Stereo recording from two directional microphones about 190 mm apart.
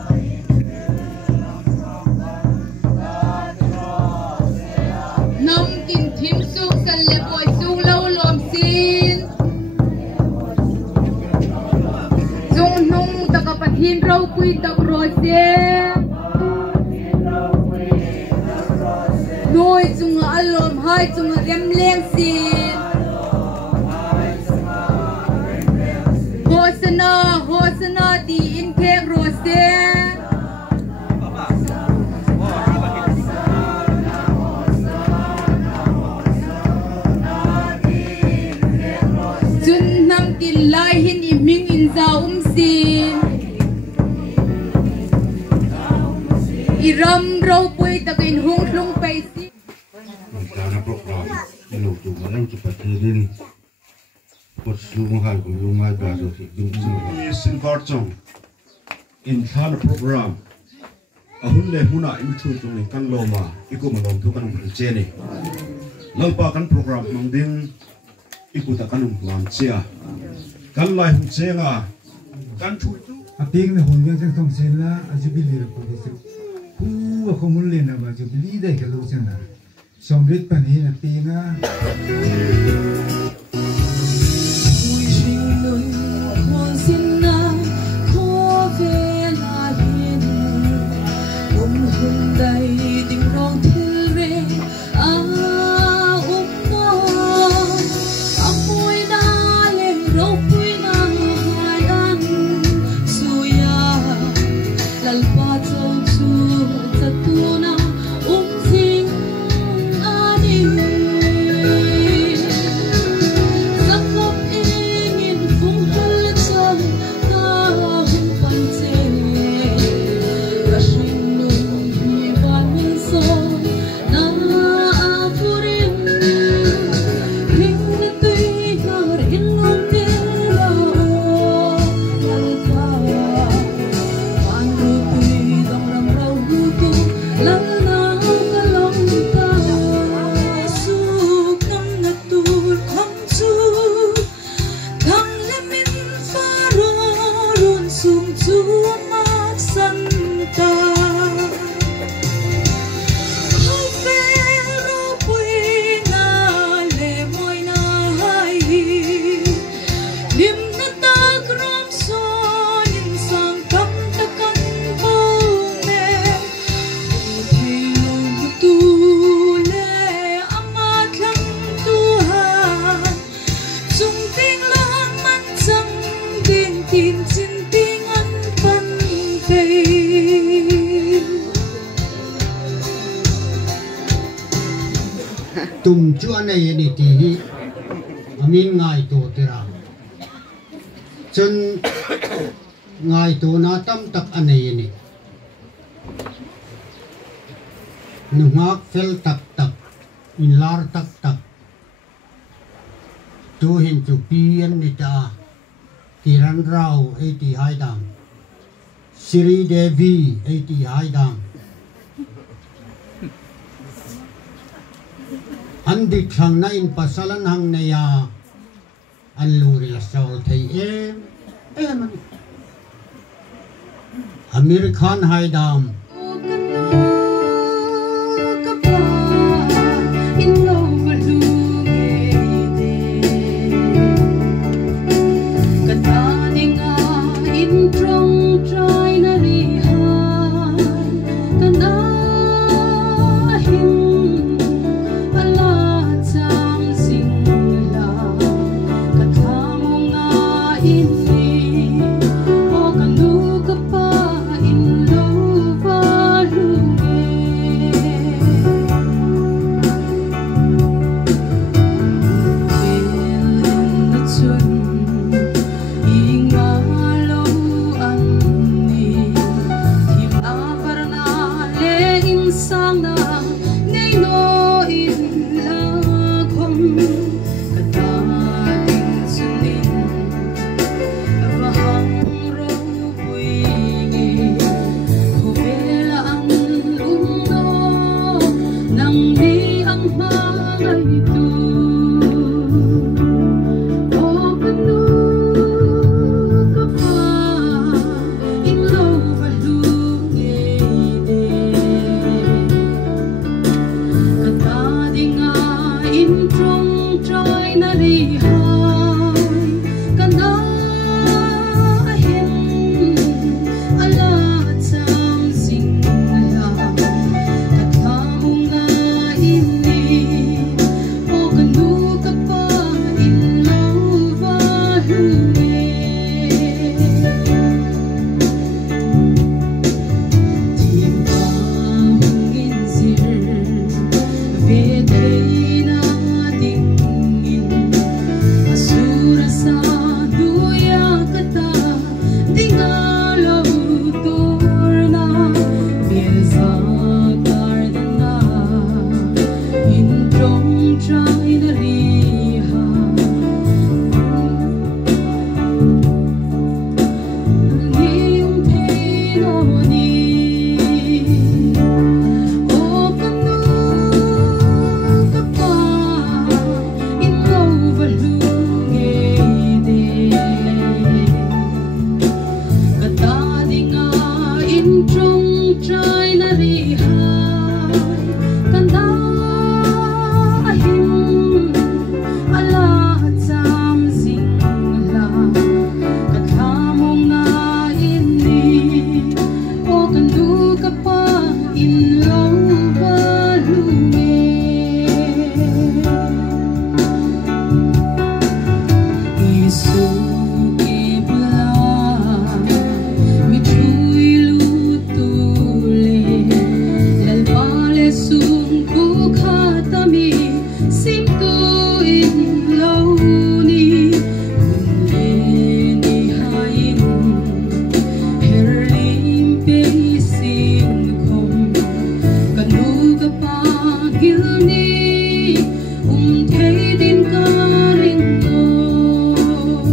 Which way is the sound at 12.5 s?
5° left (ahead or behind).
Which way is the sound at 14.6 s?
10° right (ahead or behind).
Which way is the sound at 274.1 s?
45° right (ahead or behind).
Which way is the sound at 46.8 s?
5° right (ahead or behind).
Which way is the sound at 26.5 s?
30° left (ahead or behind).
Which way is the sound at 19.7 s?
15° left (ahead or behind).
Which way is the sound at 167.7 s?
55° right (ahead or behind).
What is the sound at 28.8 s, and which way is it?
Music, 45° left (ahead or behind).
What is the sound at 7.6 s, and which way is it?
Music, 50° left (ahead or behind).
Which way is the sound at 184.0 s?
60° right (ahead or behind).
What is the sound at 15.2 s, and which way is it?
Female singing, 10° right (ahead or behind).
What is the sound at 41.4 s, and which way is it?
Music, 35° left (ahead or behind).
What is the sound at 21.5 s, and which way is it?
Speech, 20° left (ahead or behind).